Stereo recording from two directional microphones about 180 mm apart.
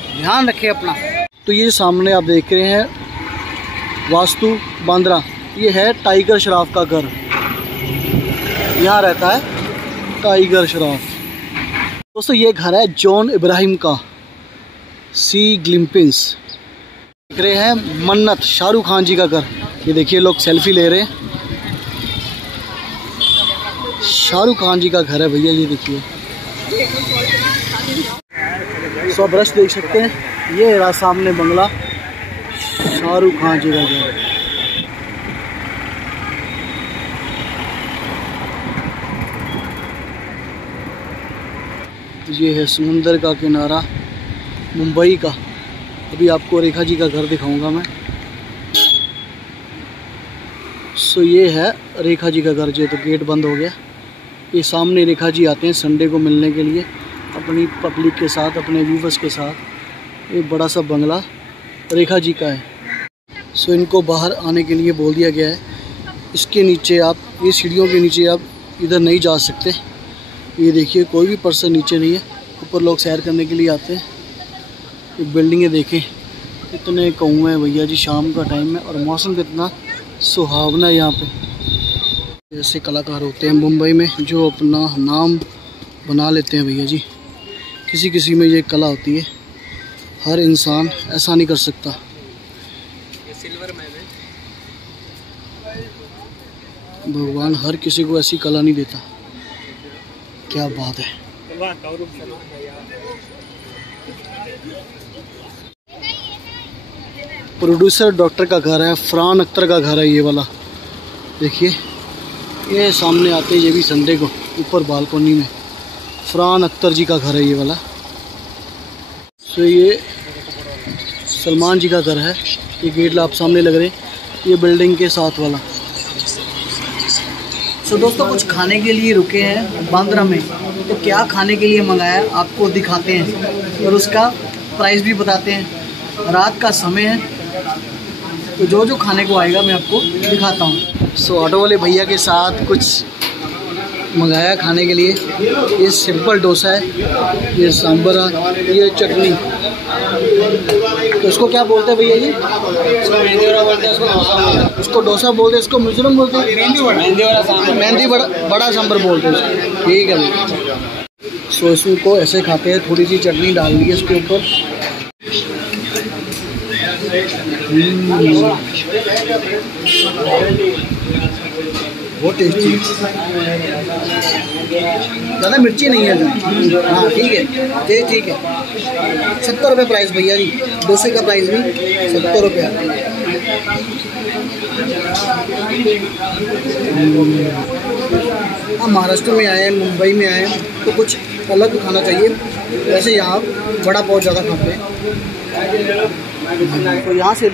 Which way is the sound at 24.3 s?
30° right (ahead or behind).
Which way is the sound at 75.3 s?
5° right (ahead or behind).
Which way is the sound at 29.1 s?
20° right (ahead or behind).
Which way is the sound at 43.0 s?
20° right (ahead or behind).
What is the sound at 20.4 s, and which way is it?
Speech, 20° right (ahead or behind).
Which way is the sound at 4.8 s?
15° right (ahead or behind).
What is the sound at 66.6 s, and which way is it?
Speech, 5° right (ahead or behind).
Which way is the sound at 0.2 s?
10° right (ahead or behind).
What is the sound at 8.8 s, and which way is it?
Speech, 5° right (ahead or behind).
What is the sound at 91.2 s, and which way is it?
Speech, 10° right (ahead or behind).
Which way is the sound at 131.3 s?
5° right (ahead or behind).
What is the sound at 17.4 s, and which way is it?
Speech, 20° right (ahead or behind).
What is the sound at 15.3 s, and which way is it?
Speech, 65° right (ahead or behind).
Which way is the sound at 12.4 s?
20° right (ahead or behind).